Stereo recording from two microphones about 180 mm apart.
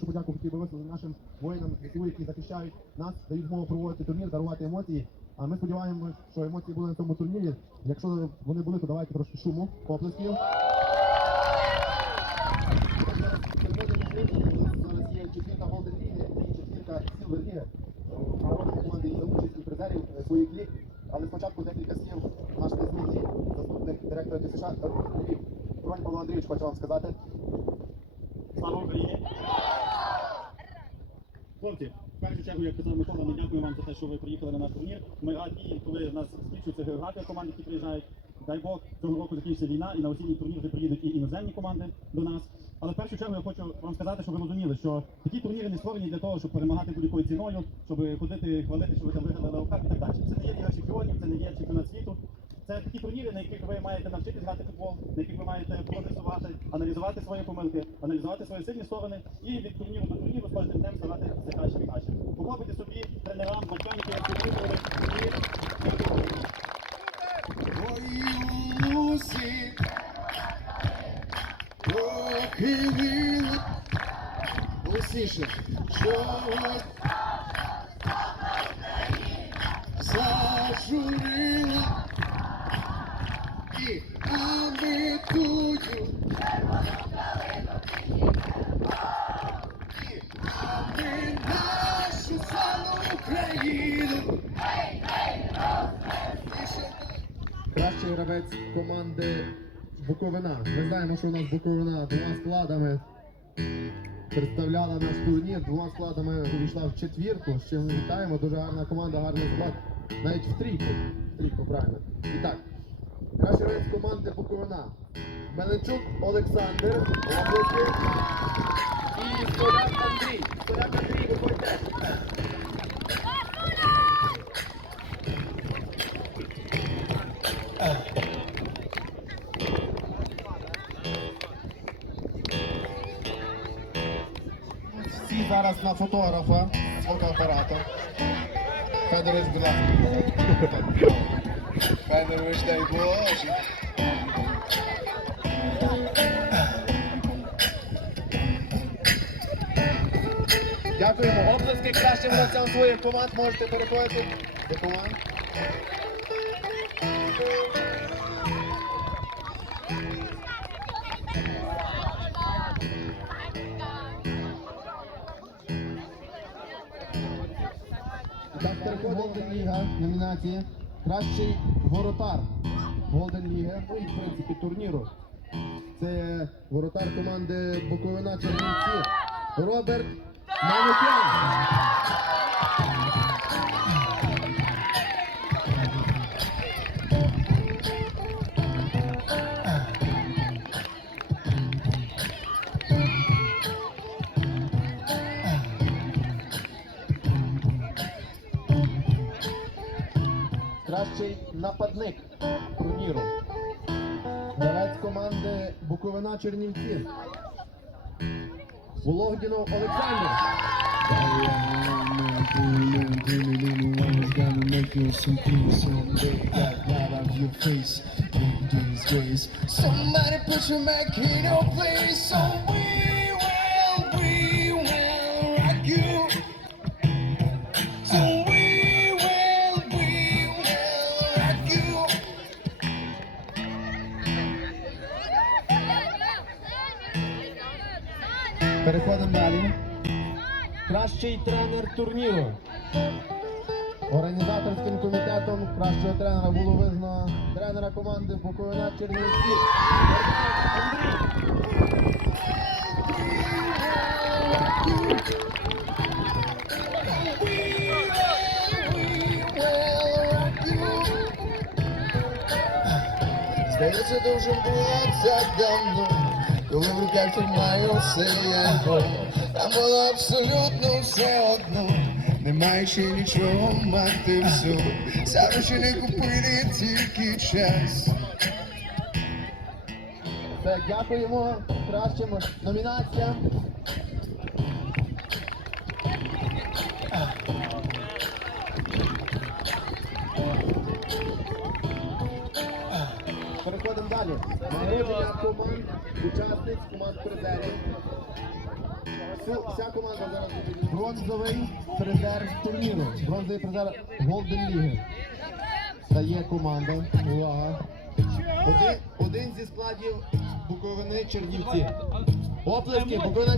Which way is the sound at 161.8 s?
30° left (ahead or behind).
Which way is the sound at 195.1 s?
25° right (ahead or behind).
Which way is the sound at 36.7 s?
15° right (ahead or behind).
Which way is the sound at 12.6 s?
15° right (ahead or behind).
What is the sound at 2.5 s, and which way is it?
A man's voice, 15° right (ahead or behind).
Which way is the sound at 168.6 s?
60° right (ahead or behind).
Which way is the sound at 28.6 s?
20° right (ahead or behind).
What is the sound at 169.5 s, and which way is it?
Music, 25° right (ahead or behind).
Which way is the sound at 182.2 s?
30° left (ahead or behind).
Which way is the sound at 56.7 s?
15° right (ahead or behind).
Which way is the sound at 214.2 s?
70° left (ahead or behind).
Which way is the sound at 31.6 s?
60° right (ahead or behind).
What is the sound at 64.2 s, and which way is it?
Speech, 25° left (ahead or behind).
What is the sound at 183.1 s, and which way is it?
Music, 20° left (ahead or behind).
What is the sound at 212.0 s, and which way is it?
Speech, 50° left (ahead or behind).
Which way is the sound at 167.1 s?
55° right (ahead or behind).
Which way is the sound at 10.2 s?
45° left (ahead or behind).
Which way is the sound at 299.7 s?
55° right (ahead or behind).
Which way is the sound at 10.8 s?
25° left (ahead or behind).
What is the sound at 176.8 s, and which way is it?
Speech, 65° right (ahead or behind).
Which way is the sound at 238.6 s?
50° right (ahead or behind).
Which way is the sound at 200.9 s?
25° right (ahead or behind).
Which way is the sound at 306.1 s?
25° right (ahead or behind).